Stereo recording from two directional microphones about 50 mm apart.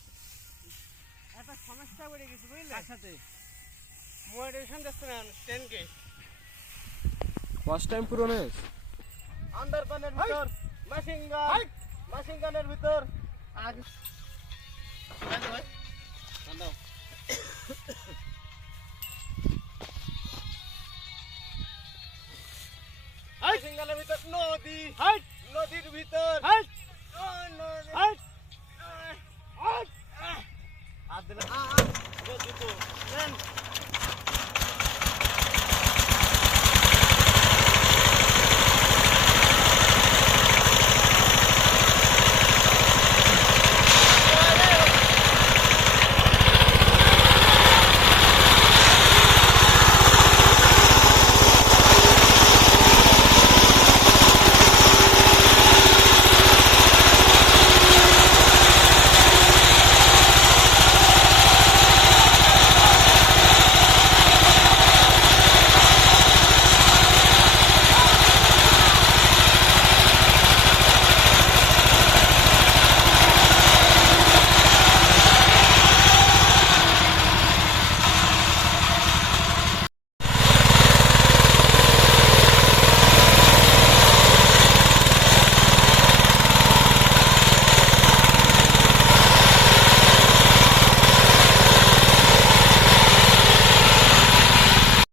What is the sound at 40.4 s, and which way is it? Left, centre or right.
Vehicle, left.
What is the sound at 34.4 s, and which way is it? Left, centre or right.
Engine, centre.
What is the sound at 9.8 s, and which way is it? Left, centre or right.
Speech, right.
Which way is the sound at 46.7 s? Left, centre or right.
Centre.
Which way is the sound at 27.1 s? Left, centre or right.
Centre.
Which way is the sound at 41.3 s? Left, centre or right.
Left.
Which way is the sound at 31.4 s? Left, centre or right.
Centre.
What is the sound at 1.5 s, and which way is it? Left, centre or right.
Snake, left.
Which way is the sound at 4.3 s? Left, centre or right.
Right.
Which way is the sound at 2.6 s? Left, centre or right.
Right.